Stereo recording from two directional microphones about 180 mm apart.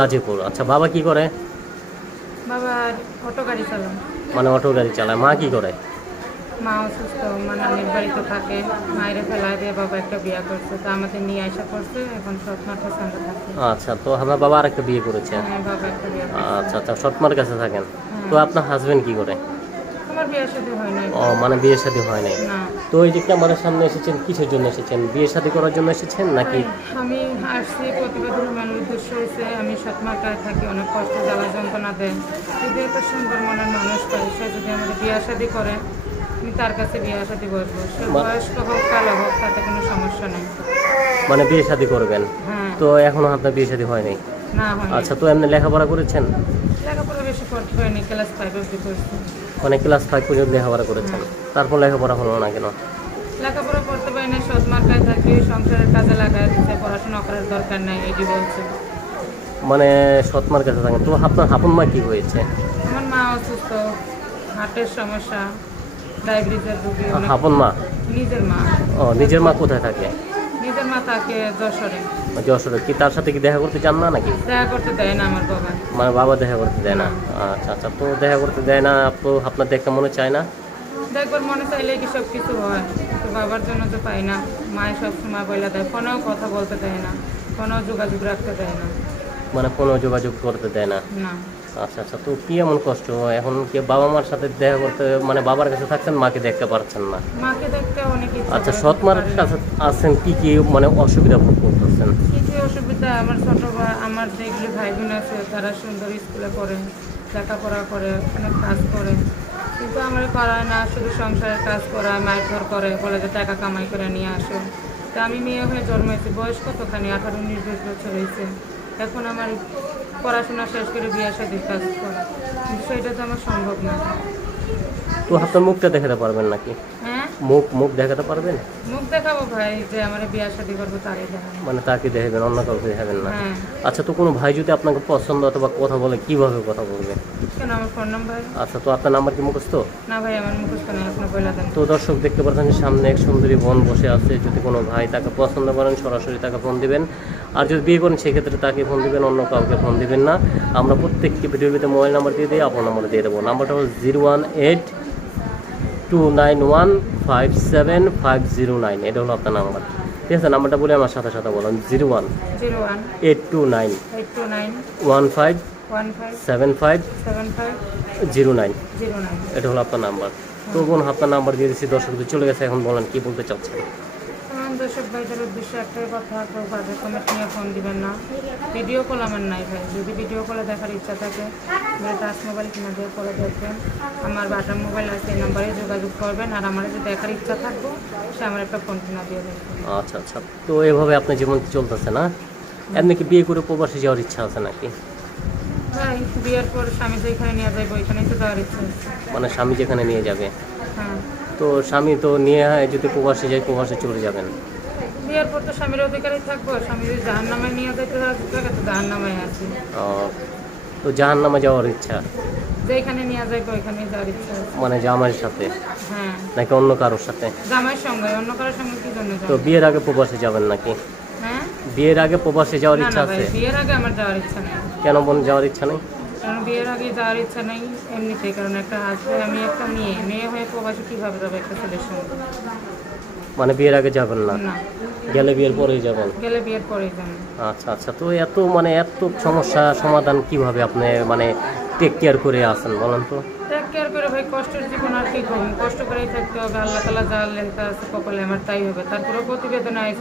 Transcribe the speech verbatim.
গাজীপুর। আচ্ছা, বাবা কি করে? বাবা অটো গাড়ি চালায়। মানে অটো গাড়ি চালায়। মা কি করে? মা অসুস্থ, মানে অনেক বাড়িতে থাকে, মায়ের ফেলায় দিয়ে বাবা একটা বিয়ে করছে, তো আমাদের নিয়ে আসা করছে, এখন সৎমার কাছে আমরা থাকি। আচ্ছা, তো আমার বাবা আর একটা বিয়ে করেছে? হ্যাঁ, বাবা একটা বিয়ে করেছে। আচ্ছা আচ্ছা, সৎমার কাছে থাকেন। তো আপনার হাজবেন্ড কি করে? আমার বিয়ে শাদী হয় নাই। ও, মানে বিয়ে শাদী হয় নাই। না। তো এই যে ক্যামেরার সামনে এসেছেন কিসের জন্য এসেছেন? বিয়ে শাদী করার জন্য এসেছেন নাকি? আমি আসছি প্রতিবেদন মেলার উদ্দেশ্য হয়েছে, আমি সৎমাটায় থাকি, অনেক কষ্ট জ্বালা যন্ত্রণা দেয়, যদি একটা সুন্দর মনের মানুষ পাই, সে যদি আমাদের বিয়ে শাদী করে, আমি তার কাছে বিয়ে শাদী বসবো, সে বয়স্ক হোক কালো হোক, তাতে কোনো সমস্যা নেই। মানে বিয়ে শাদী করবেন? হ্যাঁ। তো এখনো আপনার বিয়ে শাদী হয়নি? না, হয়নি। আচ্ছা, তো এমনি লেখাপড়া করেছেন? লেখাপড়া বেশি করতে হয়নি, ক্লাস ফাইভ অবধি করছি। মানে ক্লাস ফাইভ পর্যন্ত লেখাপড়া করেছেন, তারপর লেখাপড়া হলো না কেন? লেখাপড়া করতে পারি না, সৎমার্কায় থাকি, সংসারের কাজে লাগাই দিচ্ছে, পড়াশোনা করার দরকার নাই, এটি বলছে। মানে সৎমার কাছে থাকেন। তো আপনার আপন মা কি হয়েছে? আমার মা অসুস্থ, হার্টের সমস্যা, ডায়াবেটিসের রোগী। আপন মা? নিজের মা। ও, নিজের মা কোথায় থাকে? নিজের মা থাকে যশোরে। যশোরে। কি তার সাথে কি দেখা করতে চান না নাকি? দেখা করতে দেয় না আমার বাবা। মানে বাবা দেখা করতে দেয় না? আচ্ছা আচ্ছা, তো দেখা করতে দেয় না, আপু আপনার দেখতে মনে চায় না? দেখবার মনে চাইলে কি সব কিছু হয়, তো বাবার জন্য তো পাই না। মায়ের সবসময় বলে দেয়, ফোনেও কথা বলতে দেয় না, ফোনেও যোগাযোগ রাখতে দেয় না। মানে ফোনেও যোগাযোগ করতে দেয় না? না। আচ্ছা আচ্ছা, তো কি এমন কষ্ট এখন কি বাবা মার সাথে দেখা করতে, মানে বাবার কাছে থাকছেন, মাকে দেখতে পারছেন না? মাকে দেখতে অনেক ইচ্ছা। আচ্ছা, সৎমার কাছে আছেন, কি কি মানে অসুবিধা ভোগ করতেছেন? কি কি অসুবিধা? আমার ছোট ভাই, আমার যেগুলি ভাই বোন আছে, তারা সুন্দর স্কুলে পড়ে, লেখাপড়া করে, অনেক কাজ করে, কিন্তু আমার করায় না, শুধু সংসারের কাজ করায়, মারধর করে, বলে যে টাকা কামাই করে নিয়ে আসো। তা আমি মেয়ে হয়ে জন্মাইছি, বয়স কতখানি, আঠারো উনিশ বছর হয়েছে, এখন আমার পড়াশোনা শেষ করে বিয়ে শাদীর কাজ করা, কিন্তু সেটা তো আমার সম্ভব না। তো আপনার মুখটা দেখাতে পারবেন নাকি? হ্যাঁ, মুখ মুখ দেখাতে পারবেন? মুখ দেখাবো ভাই, যে আমার বিয়ে শাদী করবো তারই দেখাবো। মানে তাকে দেখাবেন, অন্য কাউকে দেখাবেন না? হ্যাঁ। আচ্ছা, তো কোনো ভাই যদি আপনাকে পছন্দ অথবা কথা বলে, কিভাবে কথা বলবেন? কেন, আমার ফোন নাম্বার। আচ্ছা, তো আপনার নাম্বার কি মুখস্থ? না ভাই, আমার মুখস্থ নেই, আপনি বলে দেন। তো দর্শক দেখতে পাচ্ছেন সামনে এক সুন্দরী বোন বসে আছে, যদি কোনো ভাই তাকে পছন্দ করেন, সরাসরি তাকে ফোন দিবেন, আর যদি বিয়ে করেন সেক্ষেত্রে তাকে ফোন দিবেন, অন্য কাউকে ফোন দিবেন না। আমরা প্রত্যেকটি ভিডিওর ভিতরে মোবাইল নাম্বার দিয়ে দিই, আপনার নাম্বার দিয়ে দেবো। নাম্বারটা হল zero one eight two nine one five seven five zero nine, এটা হলো আপনার নাম্বার। ঠিক আছে, নাম্বারটা বলে আমার সাথে সাথে বলুন, zero one zero one eight two nine eight two nine one five one five seven five seven five zero nine zero nine, এটা হলো আপনার নাম্বার। তো বোন, আপনার নাম্বার দিয়ে দিচ্ছি, দর্শকদের চলে গেছে, এখন বলেন কি বলতে চাচ্ছেন? দর্শক ভাইদের উদ্দেশ্যে একটাই কথা, কেউ বাজে কমেন্ট নিয়ে ফোন দিবেন না। ভিডিও কল আমার নাই ভাই, যদি ভিডিও কলে দেখার ইচ্ছা থাকে টাচ মোবাইল কিনা দিয়ে কলে দেখবেন, আমার বাটার মোবাইল আছে, এই নাম্বারে যোগাযোগ করবেন, আর আমার যদি দেখার ইচ্ছা থাকবো সে আমার একটা ফোন কিনা দিয়ে দেখবেন। আচ্ছা আচ্ছা, তো এভাবে আপনার জীবন চলতেছে না? এমনি কি বিয়ে করে প্রবাসী যাওয়ার ইচ্ছা আছে নাকি? ভাই, বিয়ের পর স্বামী যেখানে নিয়ে যাবে ওইখানেই তো যাওয়ার ইচ্ছা আছে। মানে স্বামী যেখানে নিয়ে যাবে? হ্যাঁ। তো স্বামী তো নিয়ে যদি প্রবাসে যায়, প্রবাসে চলে যাবেন? বিয়ের পর তো স্বামীর অধিকারই থাকবো, স্বামী যদি জাহান নামায় নিয়ে যেতে থাকে তো জাহান নামায় আছি। ও, তো জাহান নামে যাওয়ার ইচ্ছা? যেখানে নিয়ে যাবে ওইখানে যাওয়ার ইচ্ছা। মানে জামাইয়ের সাথে? হ্যাঁ। নাকি অন্য কারোর সাথে? জামাইয়ের সঙ্গে, অন্য কারোর সঙ্গে কি জন্য যাব? তো বিয়ের আগে প্রবাসে যাবেন নাকি? হ্যাঁ। বিয়ের আগে প্রবাসে যাওয়ার ইচ্ছা আছে? বিয়ের আগে আমার যাওয়ার ইচ্ছা নেই। কেন বোন যাওয়ার ইচ্ছা নেই? কারণ বিয়ের আগে যাওয়ার ইচ্ছা নেই এমনিতেই, কারণ একটা হাজবেন্ড, আমি একটা মেয়ে, মেয়ে হয়ে প্রবাসে কীভাবে যাবো একটা ছেলের সঙ্গে? মানে বিয়ের আগে যাবেন না? না। গেলে বিয়ের পরেই যাবেন? গেলে বিয়ের পরেই যাবেন। আচ্ছা আচ্ছা, তো এত মানে এত সমস্যা সমাধান কিভাবে আপনি মানে টেক কেয়ার করে আসেন বলেন তো? টেক কেয়ার করে ভাই, কষ্টের জীবন আর কি করুন, কষ্ট করেই থাকতে হবে, আল্লাহ তাআলা যা লেখা আছে কপালে আমার তাই হবে, তারপরে প্রতিবেদনে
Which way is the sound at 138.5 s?
10° right (ahead or behind).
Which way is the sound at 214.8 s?
10° right (ahead or behind).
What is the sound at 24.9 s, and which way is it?
Speech, 25° right (ahead or behind).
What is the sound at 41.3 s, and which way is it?
Speech, 10° right (ahead or behind).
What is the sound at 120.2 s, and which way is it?
Speech, 5° left (ahead or behind).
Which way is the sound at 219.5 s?
10° right (ahead or behind).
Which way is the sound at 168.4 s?
Centre (ahead or behind).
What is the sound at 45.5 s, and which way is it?
Speech, 10° right (ahead or behind).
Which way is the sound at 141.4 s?
Centre (ahead or behind).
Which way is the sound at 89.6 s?
5° left (ahead or behind).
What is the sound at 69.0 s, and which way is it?
Speech, 10° right (ahead or behind).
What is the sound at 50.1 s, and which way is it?
Speech, 20° right (ahead or behind).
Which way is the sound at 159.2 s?
Centre (ahead or behind).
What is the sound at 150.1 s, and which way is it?
Speech, centre (ahead or behind).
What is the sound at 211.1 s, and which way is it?
Speech, 5° right (ahead or behind).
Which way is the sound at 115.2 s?
5° left (ahead or behind).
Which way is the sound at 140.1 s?
5° left (ahead or behind).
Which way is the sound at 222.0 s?
5° right (ahead or behind).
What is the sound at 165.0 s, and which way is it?
Speech, centre (ahead or behind).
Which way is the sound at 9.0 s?
10° left (ahead or behind).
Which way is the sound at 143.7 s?
Centre (ahead or behind).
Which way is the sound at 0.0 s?
5° right (ahead or behind).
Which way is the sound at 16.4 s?
5° right (ahead or behind).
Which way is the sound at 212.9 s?
5° left (ahead or behind).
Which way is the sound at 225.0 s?
10° right (ahead or behind).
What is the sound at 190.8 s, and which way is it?
Speech, centre (ahead or behind).